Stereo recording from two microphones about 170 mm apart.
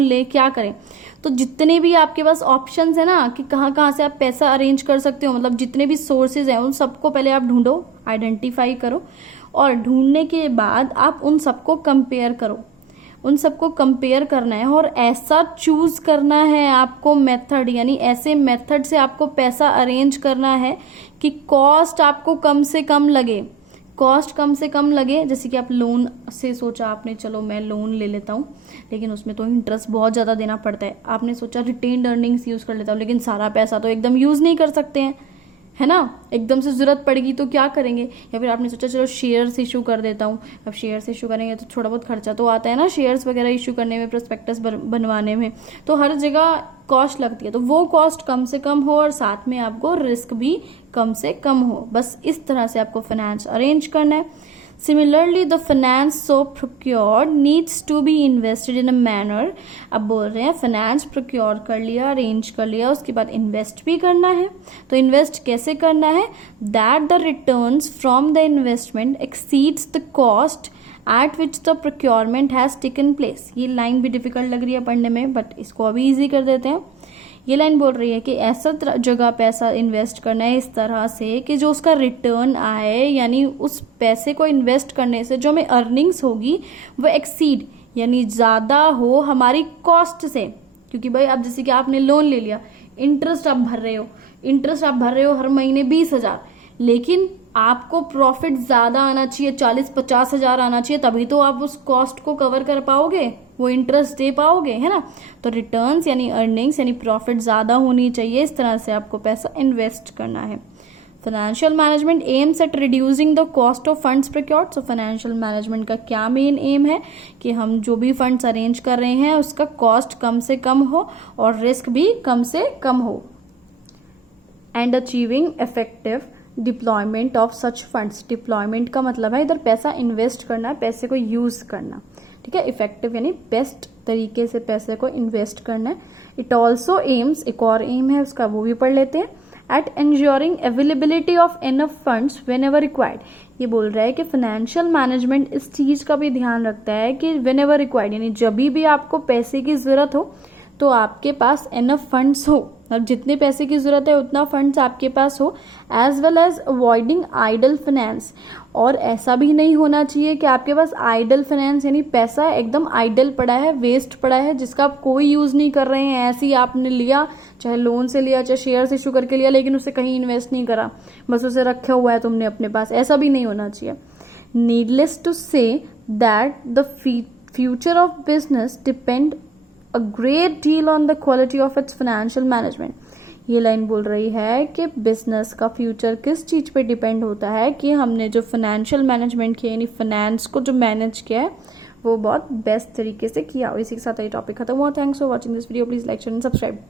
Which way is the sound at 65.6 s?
45° right (ahead or behind).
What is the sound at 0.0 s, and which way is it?
A woman's voice, 45° right (ahead or behind).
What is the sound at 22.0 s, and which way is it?
A woman's voice, 45° right (ahead or behind).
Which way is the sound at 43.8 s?
50° right (ahead or behind).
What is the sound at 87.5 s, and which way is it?
A woman's voice, 45° right (ahead or behind).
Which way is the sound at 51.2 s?
50° right (ahead or behind).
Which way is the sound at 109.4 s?
45° right (ahead or behind).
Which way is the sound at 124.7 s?
10° right (ahead or behind).